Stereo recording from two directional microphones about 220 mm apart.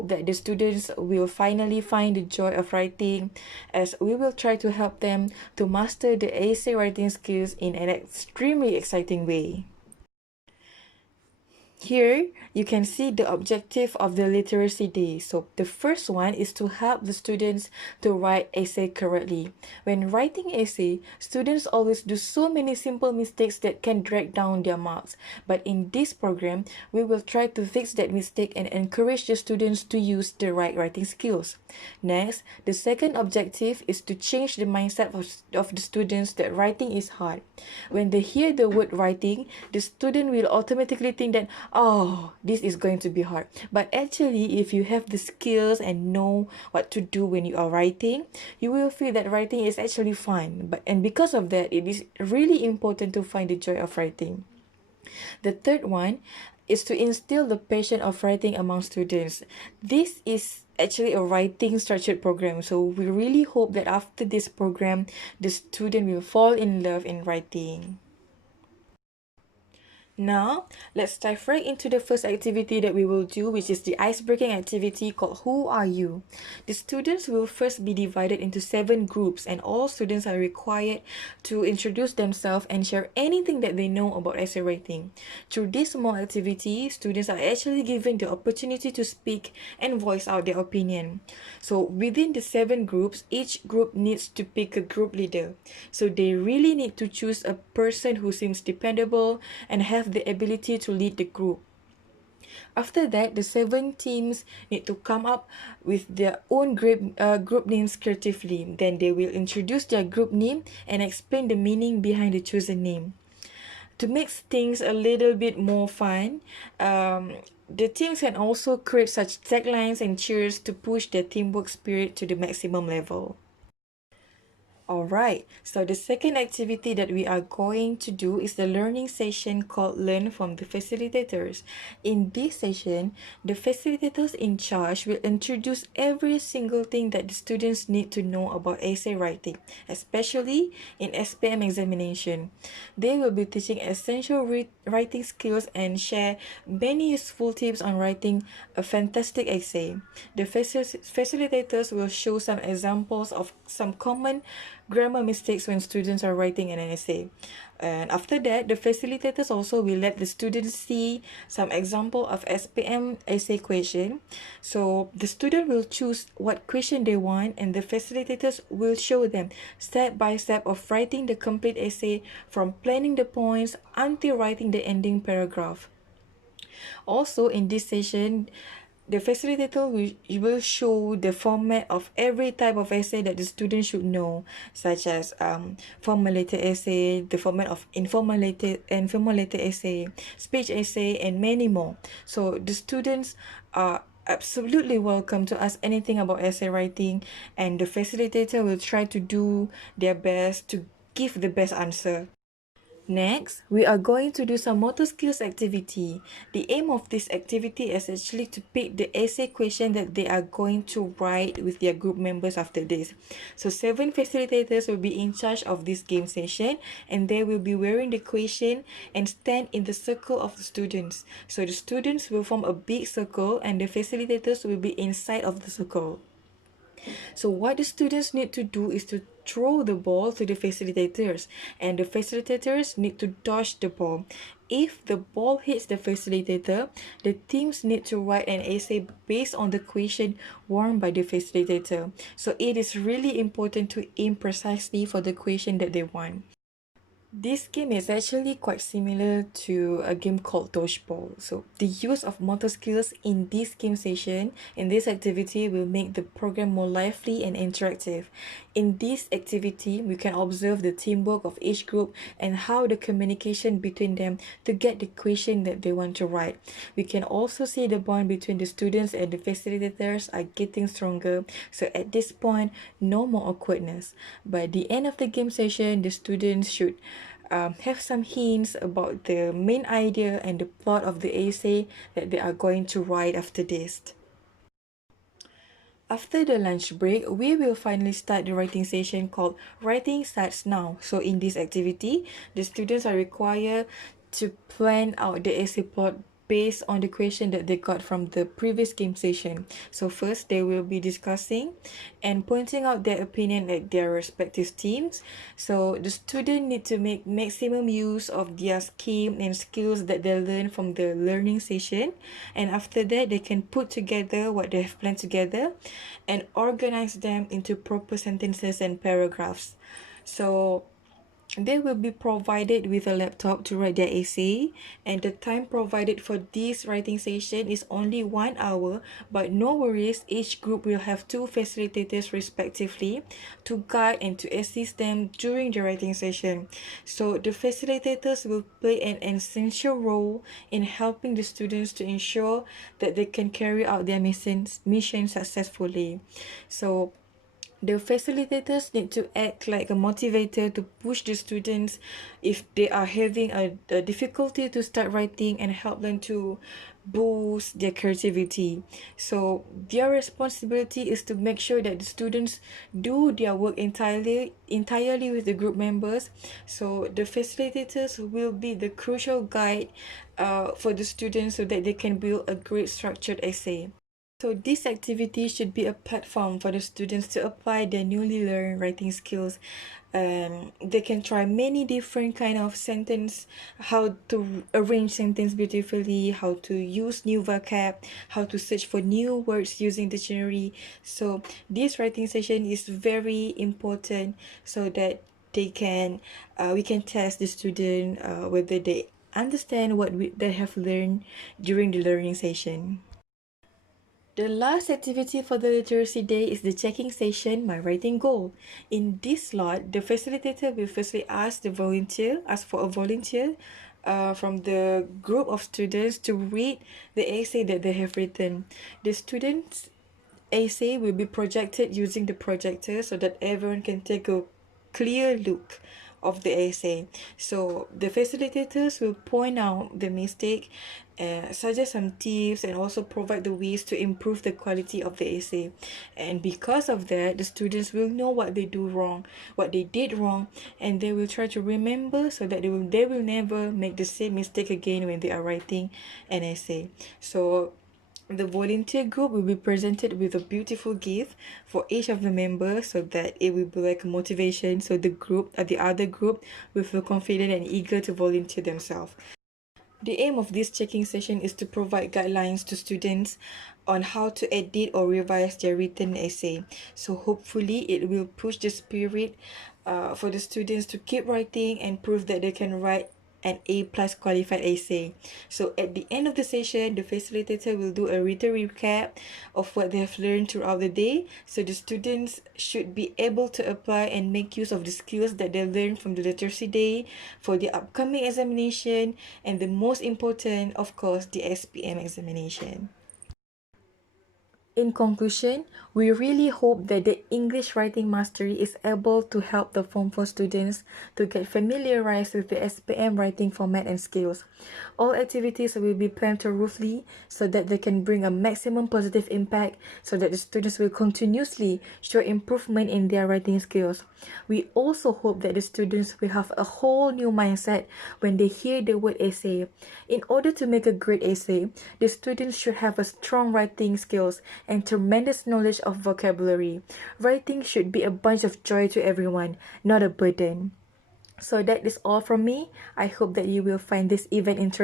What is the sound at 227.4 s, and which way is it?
Speech, 25° right (ahead or behind).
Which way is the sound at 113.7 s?
25° right (ahead or behind).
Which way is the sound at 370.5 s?
Centre (ahead or behind).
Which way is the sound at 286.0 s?
25° right (ahead or behind).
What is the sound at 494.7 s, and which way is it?
Speech, 10° right (ahead or behind).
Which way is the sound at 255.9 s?
25° right (ahead or behind).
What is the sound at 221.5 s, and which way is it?
Speech, 30° right (ahead or behind).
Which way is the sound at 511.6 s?
10° right (ahead or behind).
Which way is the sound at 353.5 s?
30° right (ahead or behind).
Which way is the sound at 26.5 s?
25° right (ahead or behind).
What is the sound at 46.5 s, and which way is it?
Speech, 25° right (ahead or behind).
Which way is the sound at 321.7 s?
25° right (ahead or behind).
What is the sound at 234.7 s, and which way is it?
Speech, 25° right (ahead or behind).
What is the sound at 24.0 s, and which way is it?
Speech, 20° right (ahead or behind).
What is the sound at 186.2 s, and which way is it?
Speech, 25° right (ahead or behind).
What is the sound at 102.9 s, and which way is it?
Speech, 20° right (ahead or behind).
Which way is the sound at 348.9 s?
25° right (ahead or behind).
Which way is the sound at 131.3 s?
25° right (ahead or behind).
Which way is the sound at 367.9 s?
30° right (ahead or behind).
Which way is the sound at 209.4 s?
30° right (ahead or behind).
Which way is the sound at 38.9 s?
35° right (ahead or behind).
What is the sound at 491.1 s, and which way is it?
Speech, centre (ahead or behind).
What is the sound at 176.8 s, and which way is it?
Speech, 25° right (ahead or behind).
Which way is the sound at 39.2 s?
25° right (ahead or behind).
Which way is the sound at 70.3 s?
25° right (ahead or behind).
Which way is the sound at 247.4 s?
25° right (ahead or behind).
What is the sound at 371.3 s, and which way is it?
Speech, 30° right (ahead or behind).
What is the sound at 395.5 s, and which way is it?
A woman's voice, 30° right (ahead or behind).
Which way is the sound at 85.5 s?
20° right (ahead or behind).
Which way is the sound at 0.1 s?
25° right (ahead or behind).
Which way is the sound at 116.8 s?
30° right (ahead or behind).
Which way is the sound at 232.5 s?
25° right (ahead or behind).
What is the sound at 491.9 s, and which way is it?
Speech, 30° right (ahead or behind).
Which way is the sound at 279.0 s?
25° right (ahead or behind).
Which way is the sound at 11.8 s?
25° right (ahead or behind).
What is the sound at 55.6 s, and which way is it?
Speech, 25° right (ahead or behind).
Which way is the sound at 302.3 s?
25° right (ahead or behind).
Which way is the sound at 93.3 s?
25° right (ahead or behind).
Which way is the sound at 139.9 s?
25° right (ahead or behind).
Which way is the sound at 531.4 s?
10° right (ahead or behind).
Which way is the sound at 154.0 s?
25° right (ahead or behind).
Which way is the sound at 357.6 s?
25° right (ahead or behind).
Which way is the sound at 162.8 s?
25° right (ahead or behind).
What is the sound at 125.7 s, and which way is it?
Speech, 25° right (ahead or behind).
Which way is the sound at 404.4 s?
25° right (ahead or behind).